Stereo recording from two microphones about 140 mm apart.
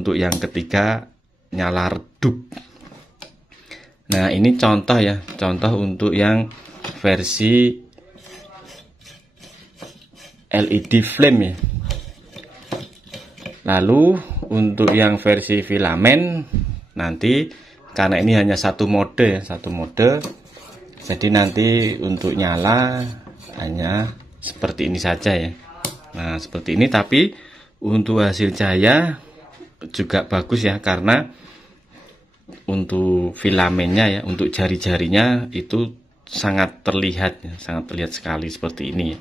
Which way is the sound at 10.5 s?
15° right (ahead or behind).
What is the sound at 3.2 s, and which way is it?
Mechanisms, centre (ahead or behind).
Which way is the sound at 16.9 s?
Centre (ahead or behind).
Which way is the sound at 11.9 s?
Centre (ahead or behind).